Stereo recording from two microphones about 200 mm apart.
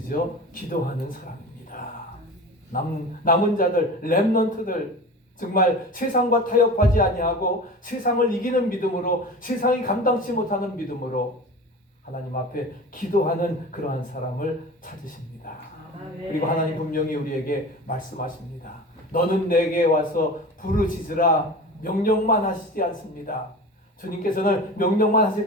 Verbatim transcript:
기도하는 사람입니다. 남, 남은 자들, 렘넌트들, 정말 세상과 타협하지 아니하고 세상을 이기는 믿음으로, 세상이 감당치 못하는 믿음으로 하나님 앞에 기도하는 그러한 사람을 찾으십니다. 아멘. 그리고 하나님 분명히 우리에게 말씀하십니다. 너는 내게 와서 부르짖으라. 명령만 하시지 않습니다. 주님께서는 명령만 하실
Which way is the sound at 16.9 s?
45° left (ahead or behind).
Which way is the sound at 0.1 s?
45° left (ahead or behind).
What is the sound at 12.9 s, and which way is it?
A man's voice, 45° left (ahead or behind).